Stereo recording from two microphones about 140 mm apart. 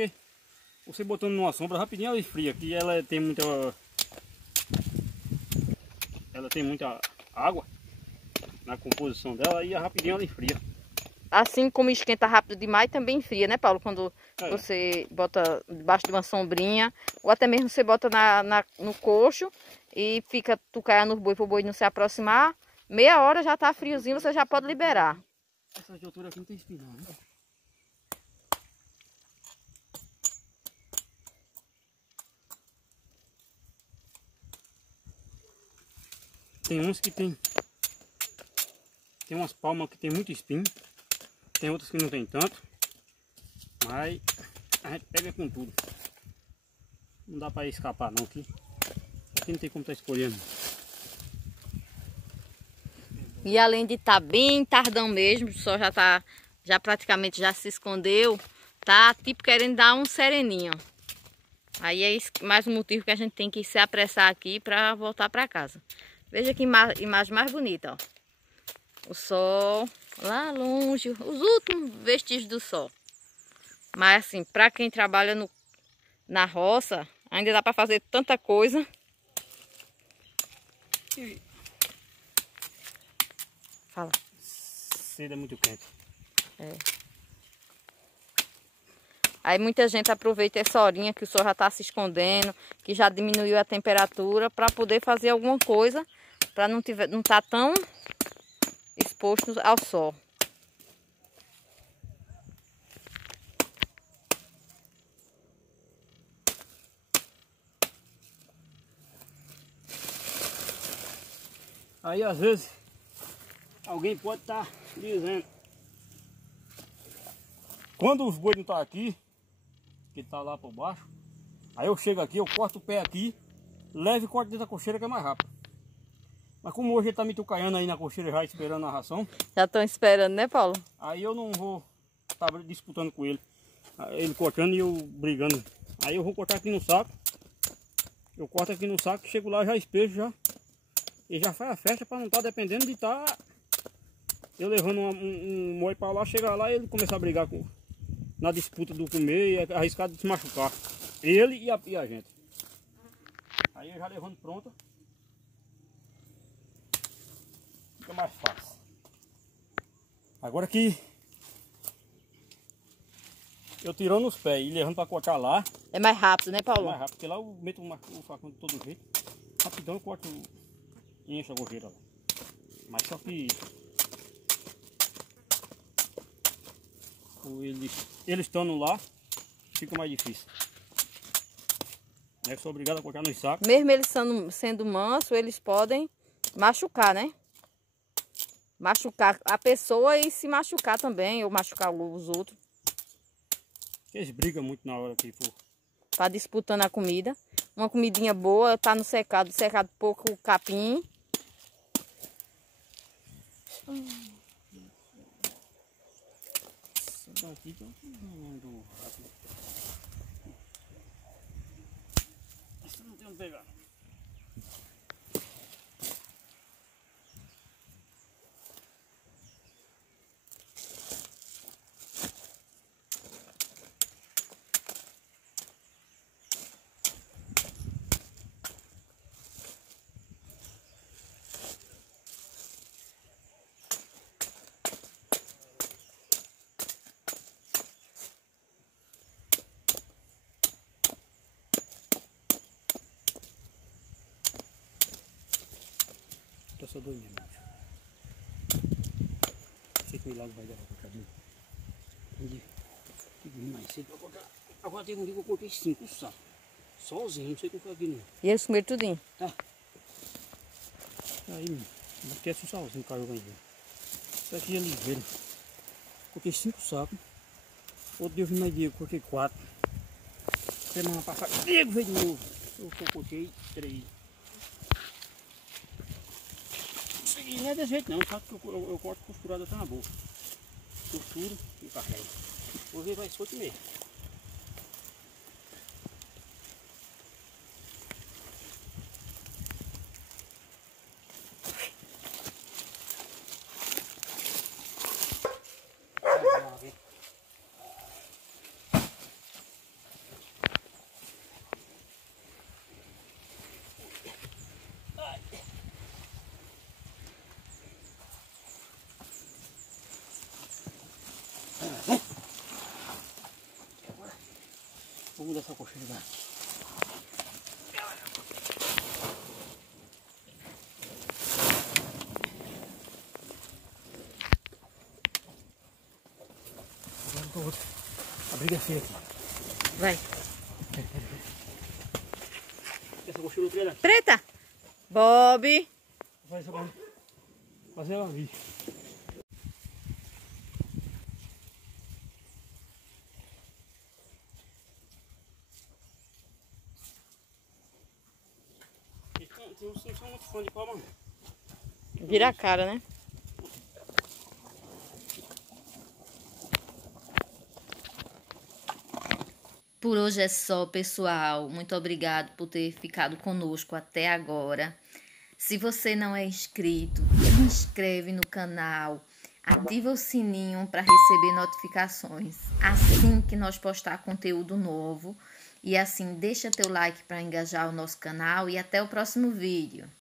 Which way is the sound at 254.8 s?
5° left (ahead or behind).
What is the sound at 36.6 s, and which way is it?
A woman's voice, 5° left (ahead or behind).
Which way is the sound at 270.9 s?
15° right (ahead or behind).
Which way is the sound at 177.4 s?
15° right (ahead or behind).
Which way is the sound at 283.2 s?
20° right (ahead or behind).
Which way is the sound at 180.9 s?
10° right (ahead or behind).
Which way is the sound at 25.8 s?
10° right (ahead or behind).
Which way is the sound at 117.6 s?
15° right (ahead or behind).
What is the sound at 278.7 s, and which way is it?
Speech, 25° right (ahead or behind).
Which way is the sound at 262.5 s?
10° right (ahead or behind).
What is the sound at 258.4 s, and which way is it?
Speech, 15° right (ahead or behind).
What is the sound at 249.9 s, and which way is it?
Chop, 20° right (ahead or behind).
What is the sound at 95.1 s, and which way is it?
Speech, 10° right (ahead or behind).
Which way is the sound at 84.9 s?
15° right (ahead or behind).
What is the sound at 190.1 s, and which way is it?
Speech, 10° right (ahead or behind).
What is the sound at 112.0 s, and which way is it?
Speech, 20° right (ahead or behind).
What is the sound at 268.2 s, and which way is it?
Speech, 25° right (ahead or behind).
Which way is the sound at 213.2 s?
10° right (ahead or behind).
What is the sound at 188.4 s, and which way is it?
Speech, 15° right (ahead or behind).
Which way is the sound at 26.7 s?
10° right (ahead or behind).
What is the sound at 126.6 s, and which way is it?
Speech, 25° right (ahead or behind).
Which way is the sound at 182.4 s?
10° right (ahead or behind).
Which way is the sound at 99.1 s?
5° right (ahead or behind).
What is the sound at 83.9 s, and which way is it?
Speech, 5° right (ahead or behind).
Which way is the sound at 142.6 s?
20° right (ahead or behind).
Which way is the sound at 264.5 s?
15° right (ahead or behind).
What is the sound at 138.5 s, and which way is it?
Speech, 15° right (ahead or behind).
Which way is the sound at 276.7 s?
10° right (ahead or behind).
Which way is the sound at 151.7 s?
25° right (ahead or behind).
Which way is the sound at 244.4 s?
10° right (ahead or behind).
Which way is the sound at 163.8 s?
15° right (ahead or behind).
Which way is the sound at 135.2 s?
15° right (ahead or behind).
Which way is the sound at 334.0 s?
15° right (ahead or behind).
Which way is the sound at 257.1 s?
10° left (ahead or behind).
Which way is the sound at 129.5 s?
5° right (ahead or behind).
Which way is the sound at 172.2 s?
5° right (ahead or behind).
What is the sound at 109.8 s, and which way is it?
Crumpling, 5° right (ahead or behind).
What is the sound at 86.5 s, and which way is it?
Cap gun, 5° right (ahead or behind).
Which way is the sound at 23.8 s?
5° left (ahead or behind).